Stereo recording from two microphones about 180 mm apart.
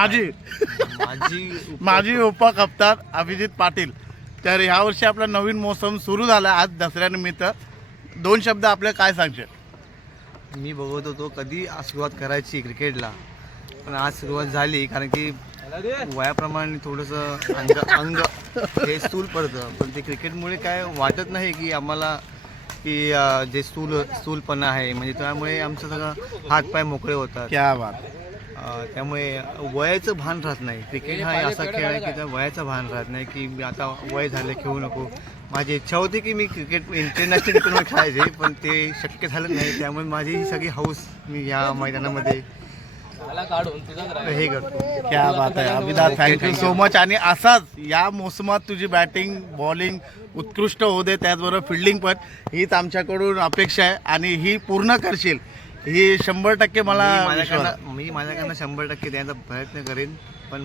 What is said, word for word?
माझी माझी माझी उपकप्तान अभिजित पाटील. तर यावर्षी आपला नवीन मोसम सुरू झाला आज दसऱ्यानिमित्त. दोन शब्द आपले काय सांगशील? मी बघत होतो कधी सुरुवात करायची क्रिकेटला, पण आज सुरुवात झाली कारण की वयाप्रमाणे थोडंसं अंग अंग हे स्थूल पडतं, पण ते क्रिकेटमुळे काय वाटत नाही की आम्हाला की जे स्थूल स्थूलपणा आहे, म्हणजे त्यामुळे आमचं सगळं हातपाय मोकळे होतात. क्या बात. त्यामुळे वयाचं भान राहत नाही. क्रिकेट हा असा खेळ आहे की त्या वयाचं भान राहत नाही की आता वय झालं खेळू नको. माझी इच्छा होती की मी क्रिकेट इंटरनॅशनल क्रिकेटमध्ये खेळायचे, पण ते शक्य झालं नाही. त्यामुळे माझी ही सगळी हौस मी या मैदानामध्ये हे करतो. क्या बात आहे अभिदास, थँक्यू सो मच. आणि असाच या मोसमात तुझी बॅटिंग बॉलिंग उत्कृष्ट होऊ दे, त्याचबरोबर फिल्डिंग पण हीच आमच्याकडून अपेक्षा आहे आणि ही पूर्ण करशील ही शंभर टक्के मला माझ्याकडनं मी माझ्याकडनं शंभर टक्के द्यायचा प्रयत्न करेन. पण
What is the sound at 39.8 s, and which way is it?
A man's voice, 10° left (ahead or behind).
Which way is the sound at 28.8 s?
20° left (ahead or behind).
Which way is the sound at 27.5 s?
Centre (ahead or behind).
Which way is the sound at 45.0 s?
5° right (ahead or behind).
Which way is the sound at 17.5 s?
Centre (ahead or behind).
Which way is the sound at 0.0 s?
5° right (ahead or behind).